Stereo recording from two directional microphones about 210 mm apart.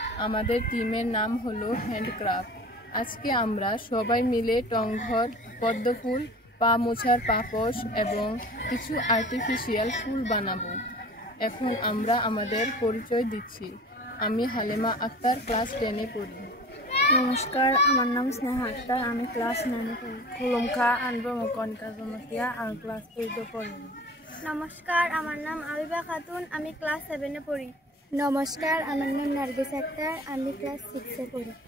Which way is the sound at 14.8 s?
20° left (ahead or behind).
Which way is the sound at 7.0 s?
45° left (ahead or behind).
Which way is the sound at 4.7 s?
40° left (ahead or behind).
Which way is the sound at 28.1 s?
15° right (ahead or behind).